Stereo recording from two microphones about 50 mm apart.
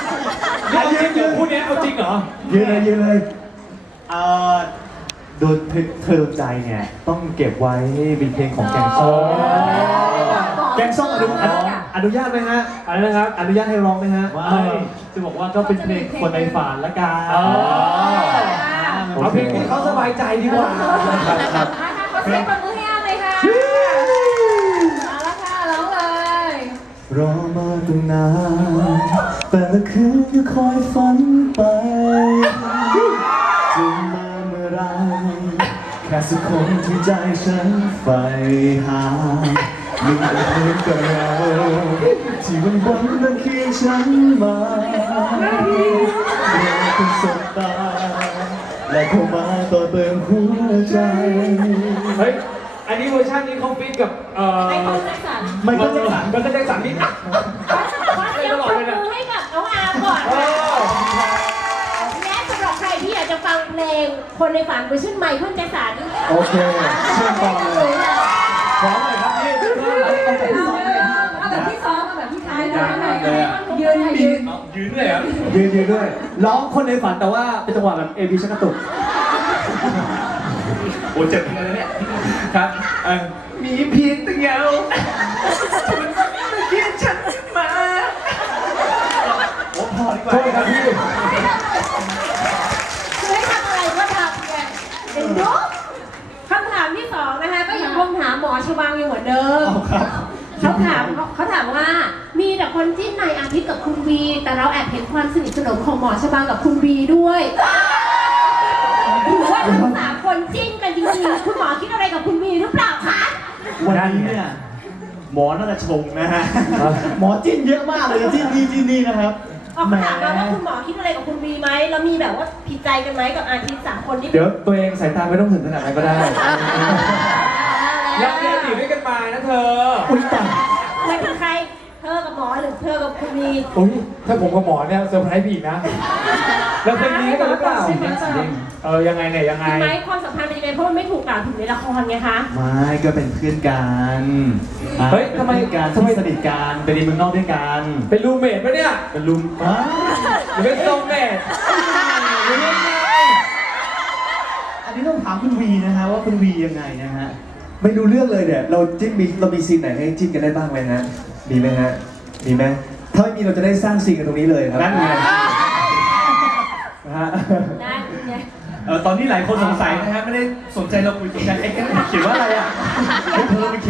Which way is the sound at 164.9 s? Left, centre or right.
Centre.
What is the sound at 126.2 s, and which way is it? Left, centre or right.
Speech, right.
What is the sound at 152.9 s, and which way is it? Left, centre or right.
Music, centre.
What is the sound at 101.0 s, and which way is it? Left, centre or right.
Chuckle, centre.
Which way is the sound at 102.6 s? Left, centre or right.
Right.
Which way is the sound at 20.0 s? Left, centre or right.
Right.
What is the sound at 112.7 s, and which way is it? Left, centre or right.
Speech, right.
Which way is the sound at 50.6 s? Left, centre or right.
Right.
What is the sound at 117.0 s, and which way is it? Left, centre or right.
A woman's voice, centre.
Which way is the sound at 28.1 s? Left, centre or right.
Right.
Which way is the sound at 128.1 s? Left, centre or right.
Centre.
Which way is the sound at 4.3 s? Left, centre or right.
Right.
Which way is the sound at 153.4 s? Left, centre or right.
Centre.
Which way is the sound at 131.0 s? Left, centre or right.
Right.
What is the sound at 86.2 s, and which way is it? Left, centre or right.
Chuckle, centre.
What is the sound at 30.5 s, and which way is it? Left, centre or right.
Music, right.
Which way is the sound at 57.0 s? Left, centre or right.
Right.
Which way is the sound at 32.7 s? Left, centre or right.
Centre.